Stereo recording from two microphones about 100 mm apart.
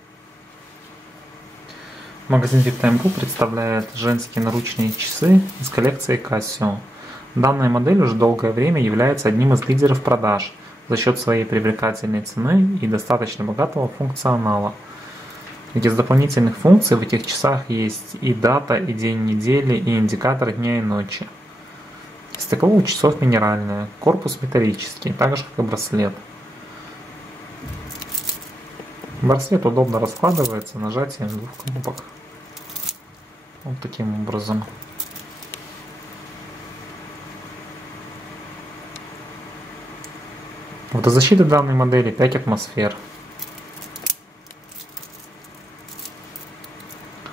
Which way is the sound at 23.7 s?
30° right (ahead or behind).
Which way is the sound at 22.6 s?
30° right (ahead or behind).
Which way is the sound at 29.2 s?
30° right (ahead or behind).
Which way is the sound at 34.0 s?
35° right (ahead or behind).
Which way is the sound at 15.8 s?
30° right (ahead or behind).